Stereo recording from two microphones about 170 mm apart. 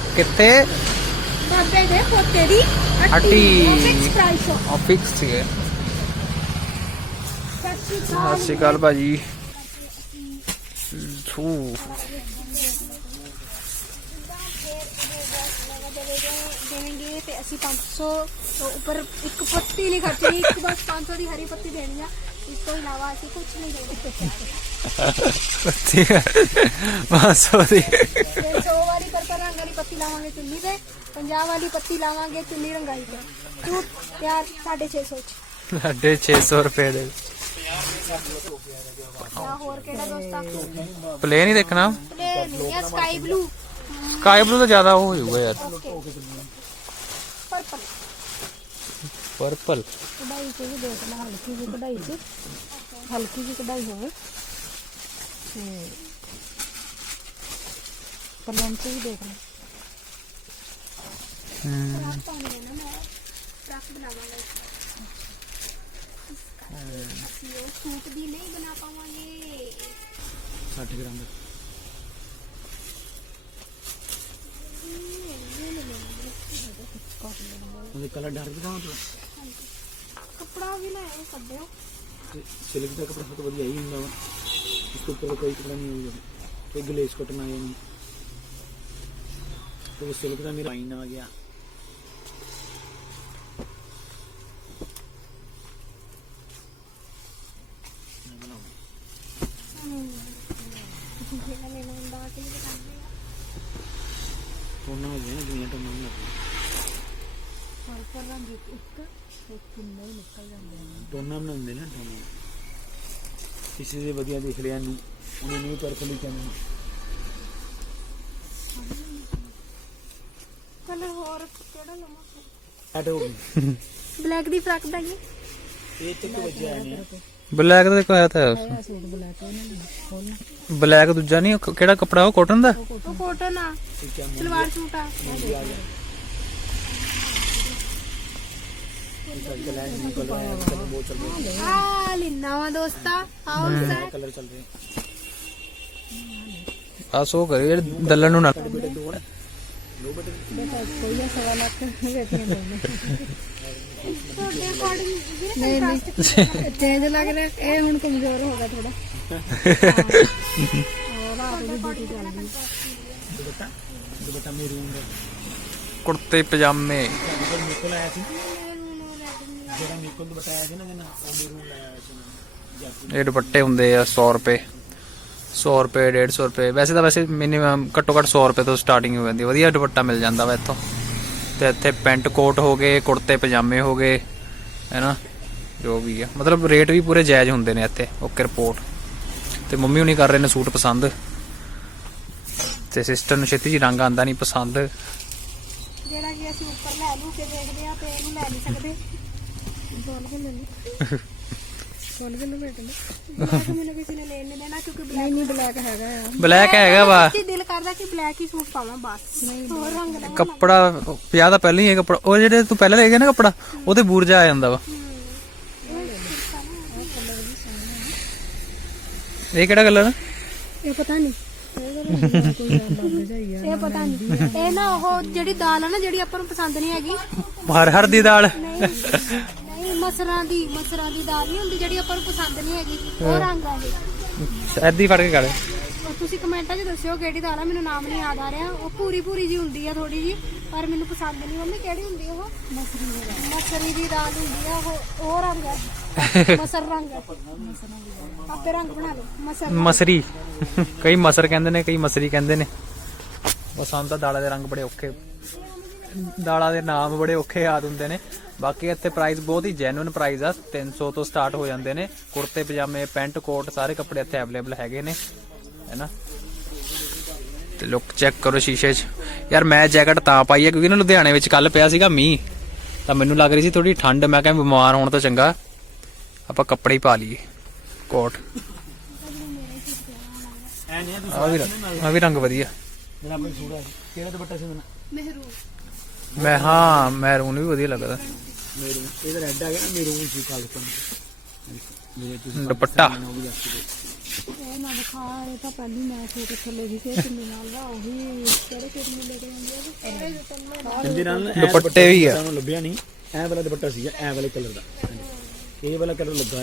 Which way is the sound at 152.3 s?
35° left (ahead or behind).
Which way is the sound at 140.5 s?
20° left (ahead or behind).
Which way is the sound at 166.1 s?
5° left (ahead or behind).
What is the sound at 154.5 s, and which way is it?
Speech, 55° left (ahead or behind).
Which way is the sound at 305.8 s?
20° left (ahead or behind).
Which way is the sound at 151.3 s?
55° left (ahead or behind).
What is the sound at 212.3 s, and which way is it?
Speech, 15° left (ahead or behind).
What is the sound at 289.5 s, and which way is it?
Speech, 5° left (ahead or behind).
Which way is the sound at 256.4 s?
10° left (ahead or behind).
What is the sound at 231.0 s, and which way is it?
Speech, 15° right (ahead or behind).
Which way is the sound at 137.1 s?
50° left (ahead or behind).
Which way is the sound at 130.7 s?
15° left (ahead or behind).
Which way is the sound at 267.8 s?
15° left (ahead or behind).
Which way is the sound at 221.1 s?
65° right (ahead or behind).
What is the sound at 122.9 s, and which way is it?
Speech, 15° left (ahead or behind).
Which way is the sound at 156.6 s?
70° left (ahead or behind).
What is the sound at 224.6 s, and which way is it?
Speech, 20° right (ahead or behind).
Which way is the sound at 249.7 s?
10° left (ahead or behind).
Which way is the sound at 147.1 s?
30° left (ahead or behind).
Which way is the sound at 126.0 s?
40° left (ahead or behind).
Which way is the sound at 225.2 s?
Centre (ahead or behind).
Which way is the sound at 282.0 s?
5° left (ahead or behind).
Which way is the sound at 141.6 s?
10° left (ahead or behind).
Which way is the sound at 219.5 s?
Centre (ahead or behind).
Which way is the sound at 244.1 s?
20° left (ahead or behind).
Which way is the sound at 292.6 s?
Centre (ahead or behind).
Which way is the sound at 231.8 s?
Centre (ahead or behind).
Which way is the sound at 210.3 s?
15° left (ahead or behind).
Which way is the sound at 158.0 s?
50° left (ahead or behind).